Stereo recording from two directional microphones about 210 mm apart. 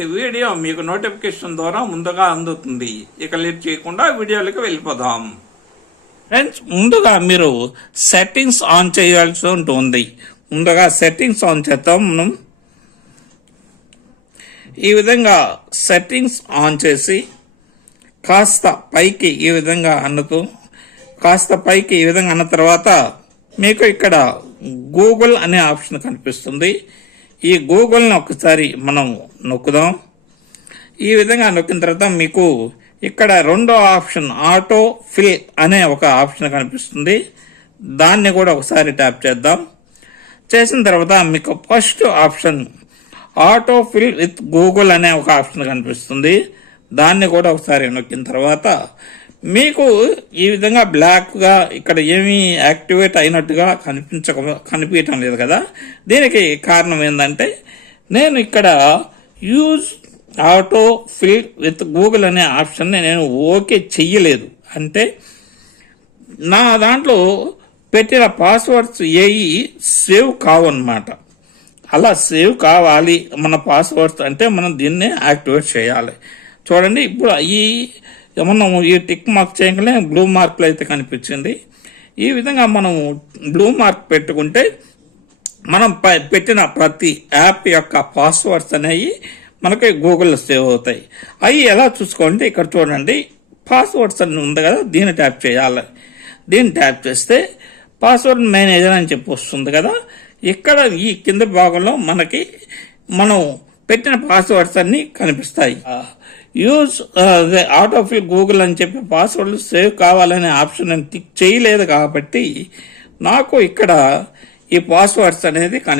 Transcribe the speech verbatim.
ఈ వీడియో మీకు నోటిఫికేషన్ ద్వారా ముందుగా అందుతుంది. ఇక లేట్ చేయకుండా వీడియోలకు వెళ్ళిపోదాం. ఫ్రెండ్స్, ముందుగా మీరు సెట్టింగ్స్ ఆన్ చేయాల్సి ఉంటుంది. ముందుగా సెట్టింగ్స్ ఆన్ చేద్దాం. మనం ఈ విధంగా సెట్టింగ్స్ ఆన్ చేసి కాస్త పైకి ఈ విధంగా అన్నుతూ కాస్త పైకి ఈ విధంగా అన్న తర్వాత మీకు ఇక్కడ గూగుల్ అనే ఆప్షన్ కనిపిస్తుంది. ఈ గూగుల్ని ఒకసారి మనం నొక్కుదాం. ఈ విధంగా నొక్కిన తర్వాత మీకు ఇక్కడ రెండో ఆప్షన్ ఆటో ఫిల్ అనే ఒక ఆప్షన్ కనిపిస్తుంది. దాన్ని కూడా ఒకసారి ట్యాప్ చేద్దాం. చేసిన తర్వాత మీకు first option auto fill with Google అనే ఒక ఆప్షన్ కనిపిస్తుంది. దాన్ని కూడా ఒకసారి నొక్కిన తర్వాత మీకు ఈ విధంగా బ్లాక్గా ఇక్కడ ఏమీ యాక్టివేట్ అయినట్టుగా కనిపించక కనిపించడం లేదు కదా. దీనికి కారణం ఏంటంటే నేను ఇక్కడ use auto fill with Google అనే ఆప్షన్ని నేను ఓకే చెయ్యలేదు. అంటే నా దాంట్లో పెట్టిన పాస్వర్డ్స్ ఏవి సేవ్ కావన్నమాట. అలా సేవ్ కావాలి మన పాస్వర్డ్స్ అంటే మనం దీన్నే యాక్టివేట్ చేయాలి. చూడండి, ఇప్పుడు ఈ మనం ఈ టిక్ మార్క్ చేయగానే బ్లూ మార్క్లు అయితే కనిపించింది. ఈ విధంగా మనం బ్లూ మార్క్ పెట్టుకుంటే మనం పెట్టిన ప్రతి యాప్ యొక్క పాస్వర్డ్స్ అనేవి మనకి గూగుల్లో సేవ్ అవుతాయి. అవి ఎలా చూసుకోండి, ఇక్కడ చూడండి పాస్వర్డ్స్ అని ఉంది కదా, దీన్ని ట్యాప్ చేయాలి. దీన్ని ట్యాప్ చేస్తే పాస్వర్డ్ మేనేజర్ అని చెప్పి వస్తుంది కదా. ఇక్కడ ఈ కింద భాగంలో మనకి మనం పెట్టిన పాస్వర్డ్స్ అన్ని కనిపిస్తాయి. యూజ్ ఆటో ఫిల్ గూగుల్ అని చెప్పి పాస్వర్డ్లు సేవ్ కావాలనే ఆప్షన్ నేను టిక్ చేయలేదు కాబట్టి నాకు ఇక్కడ ఈ పాస్వర్డ్స్ అనేది కనిపి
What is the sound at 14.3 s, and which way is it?
Speech, 45° left (ahead or behind).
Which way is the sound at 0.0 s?
5° right (ahead or behind).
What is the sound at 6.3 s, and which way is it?
Speech, 35° left (ahead or behind).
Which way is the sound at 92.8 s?
45° left (ahead or behind).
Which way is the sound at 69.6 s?
45° left (ahead or behind).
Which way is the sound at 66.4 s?
45° left (ahead or behind).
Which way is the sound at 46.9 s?
45° left (ahead or behind).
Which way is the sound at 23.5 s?
45° left (ahead or behind).